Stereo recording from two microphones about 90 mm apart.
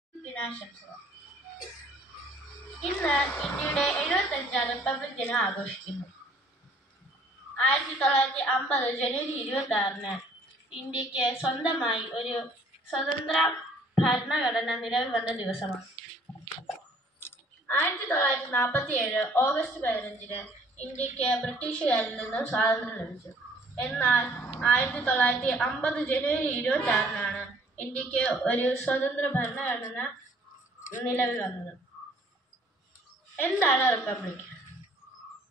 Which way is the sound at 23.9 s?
Centre (ahead or behind).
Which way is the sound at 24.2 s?
20° left (ahead or behind).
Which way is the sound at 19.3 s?
20° left (ahead or behind).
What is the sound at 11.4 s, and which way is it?
A woman's voice, 10° right (ahead or behind).